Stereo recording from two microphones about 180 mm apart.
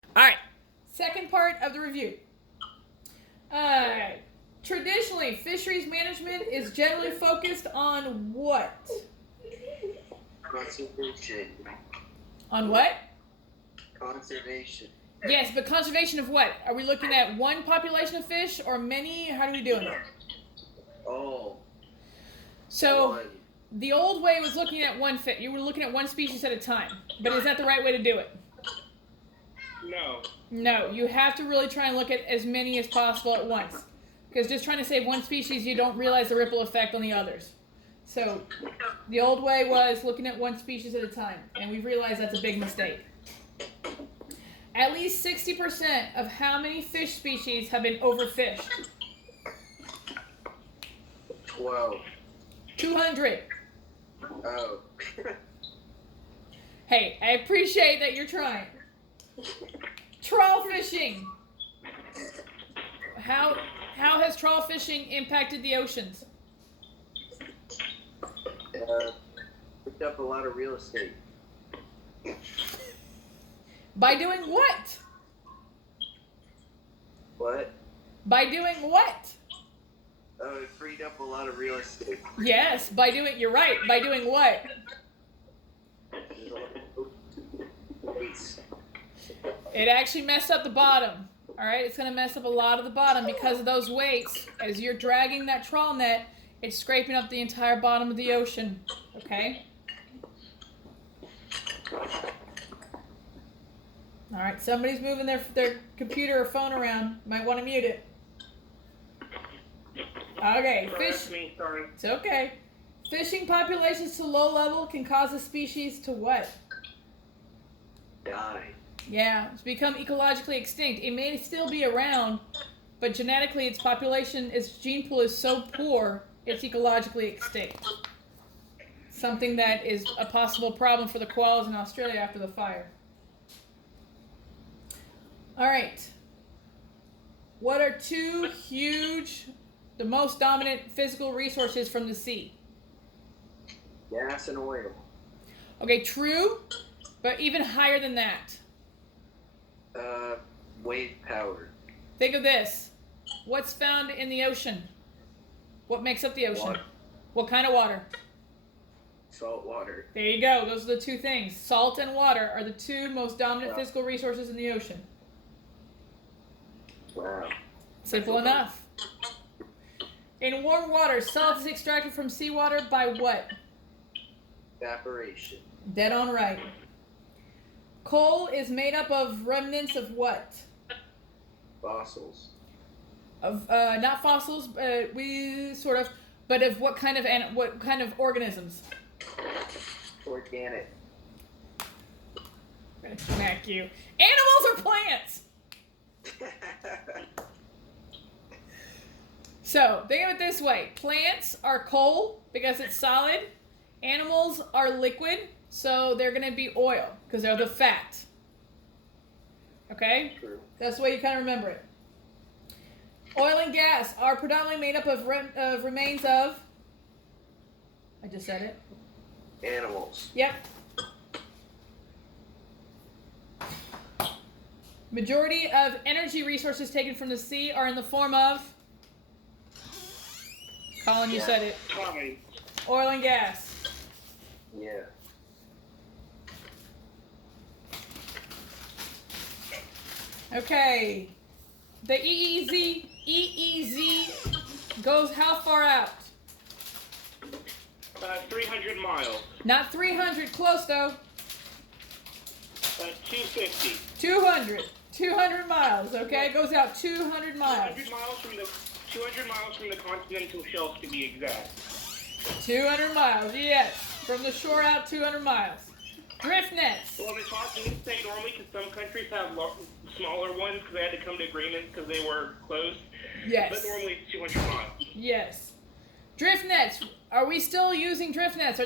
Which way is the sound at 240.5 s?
65° right (ahead or behind).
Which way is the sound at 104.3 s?
55° right (ahead or behind).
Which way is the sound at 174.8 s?
Centre (ahead or behind).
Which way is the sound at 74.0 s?
60° right (ahead or behind).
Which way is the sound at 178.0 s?
55° right (ahead or behind).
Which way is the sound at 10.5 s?
Centre (ahead or behind).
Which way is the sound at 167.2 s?
Centre (ahead or behind).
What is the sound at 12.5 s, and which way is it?
A woman's voice, 60° right (ahead or behind).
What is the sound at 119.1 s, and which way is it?
A woman's voice, 60° right (ahead or behind).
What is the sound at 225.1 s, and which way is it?
Speech, 55° right (ahead or behind).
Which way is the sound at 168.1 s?
60° right (ahead or behind).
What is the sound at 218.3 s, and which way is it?
Speech, 60° right (ahead or behind).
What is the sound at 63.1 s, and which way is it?
Speech, 60° right (ahead or behind).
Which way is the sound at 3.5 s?
55° right (ahead or behind).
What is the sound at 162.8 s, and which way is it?
Speech, 55° right (ahead or behind).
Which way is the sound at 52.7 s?
55° right (ahead or behind).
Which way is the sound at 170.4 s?
60° right (ahead or behind).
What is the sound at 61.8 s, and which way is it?
Mechanisms, centre (ahead or behind).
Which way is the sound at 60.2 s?
55° right (ahead or behind).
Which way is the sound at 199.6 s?
60° right (ahead or behind).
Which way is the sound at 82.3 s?
60° right (ahead or behind).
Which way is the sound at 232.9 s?
55° right (ahead or behind).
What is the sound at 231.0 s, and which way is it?
Speech, 60° right (ahead or behind).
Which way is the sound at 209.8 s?
60° right (ahead or behind).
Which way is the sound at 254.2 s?
55° right (ahead or behind).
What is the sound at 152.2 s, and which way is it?
Speech, 60° right (ahead or behind).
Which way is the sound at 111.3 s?
Centre (ahead or behind).